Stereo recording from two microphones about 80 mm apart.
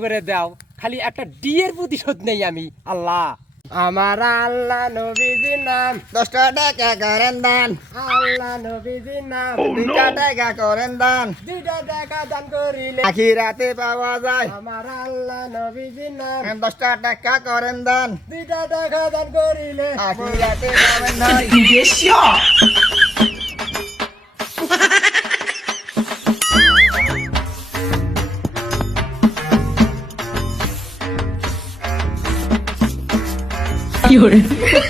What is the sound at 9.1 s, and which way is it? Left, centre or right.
Speech, centre.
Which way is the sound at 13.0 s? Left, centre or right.
Centre.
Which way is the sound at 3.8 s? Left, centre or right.
Right.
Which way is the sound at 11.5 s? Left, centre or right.
Right.